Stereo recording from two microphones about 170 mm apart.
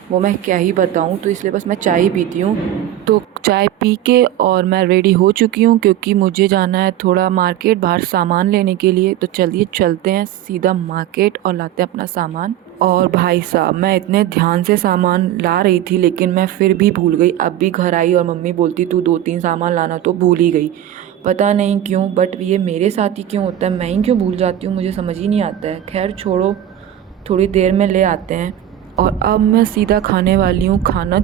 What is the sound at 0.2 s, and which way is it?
Speech, 50° right (ahead or behind).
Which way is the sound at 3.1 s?
65° right (ahead or behind).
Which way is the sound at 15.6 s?
60° right (ahead or behind).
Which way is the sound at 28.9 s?
60° right (ahead or behind).